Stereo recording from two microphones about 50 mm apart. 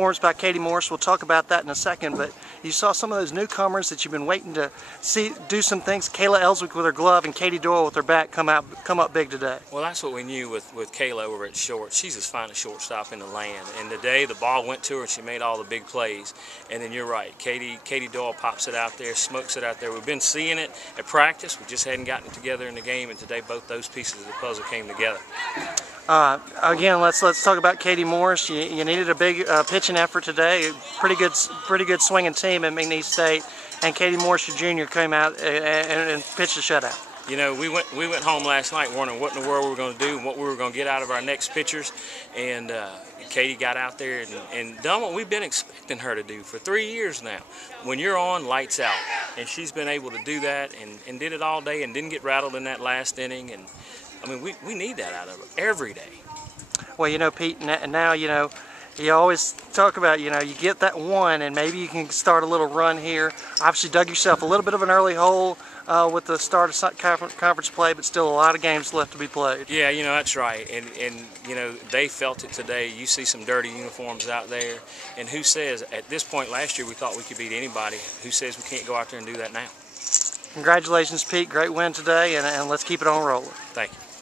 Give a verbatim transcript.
Awards by Katie Morris. We'll talk about that in a second, but you saw some of those newcomers that you've been waiting to see do some things. Kayla Ellswick with her glove and Katie Doyle with her back come out come up big today. Well, that's what we knew with, with Kayla over at short. She's as fine a shortstop in the land, and today the ball went to her and she made all the big plays. And then you're right, Katie Katie Doyle pops it out there, smokes it out there. We've been seeing it at practice, we just hadn't gotten it together in the game, and today both those pieces of the puzzle came together. Uh, again, let's let's talk about Katie Morris. You, you needed a big uh, pitching effort today. Pretty good, pretty good swinging team at McNeese State, and Katie Morris, your junior, came out and, and, and pitched a shutout. You know, we went we went home last night wondering what in the world we were going to do and what we were going to get out of our next pitchers, and uh, Katie got out there and, and done what we've been expecting her to do for three years now. When you're on, lights out, and she's been able to do that and, and did it all day and didn't get rattled in that last inning. And I mean, we, we need that out of her every day. Well, you know, Pete, now, you know, you always talk about, you know, you get that one and maybe you can start a little run here. Obviously dug yourself a little bit of an early hole uh, with the start of conference play, but still a lot of games left to be played. Yeah, you know, that's right. And, and you know, they felt it today. You see some dirty uniforms out there. And who says, at this point last year we thought we could beat anybody. Who says we can't go out there and do that now? Congratulations, Pete. Great win today, and, and let's keep it on rolling. Thank you.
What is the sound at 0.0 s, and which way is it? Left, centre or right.
Speech, centre.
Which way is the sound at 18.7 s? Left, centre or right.
Centre.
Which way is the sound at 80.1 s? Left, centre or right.
Centre.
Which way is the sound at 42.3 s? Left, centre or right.
Centre.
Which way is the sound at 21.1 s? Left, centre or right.
Centre.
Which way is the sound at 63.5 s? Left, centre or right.
Centre.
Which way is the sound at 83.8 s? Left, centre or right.
Centre.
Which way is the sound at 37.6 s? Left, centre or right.
Centre.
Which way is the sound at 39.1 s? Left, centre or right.
Centre.